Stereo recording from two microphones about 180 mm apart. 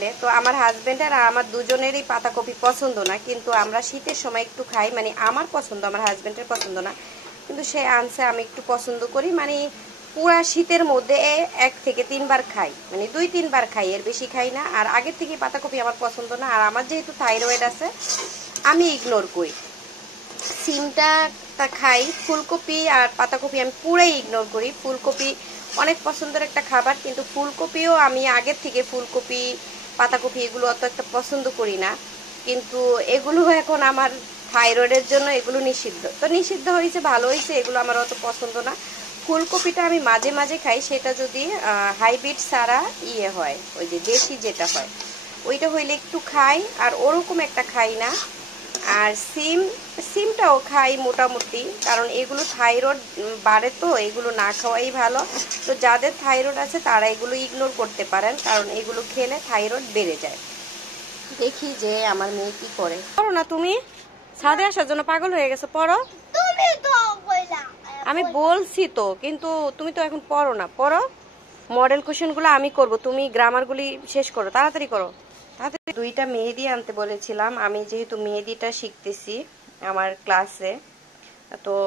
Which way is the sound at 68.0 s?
Centre (ahead or behind).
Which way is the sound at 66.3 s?
15° left (ahead or behind).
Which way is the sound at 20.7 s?
20° right (ahead or behind).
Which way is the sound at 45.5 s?
10° right (ahead or behind).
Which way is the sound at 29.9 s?
10° right (ahead or behind).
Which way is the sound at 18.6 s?
15° right (ahead or behind).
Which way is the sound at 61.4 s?
20° right (ahead or behind).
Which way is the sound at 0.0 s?
10° right (ahead or behind).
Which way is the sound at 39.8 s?
10° right (ahead or behind).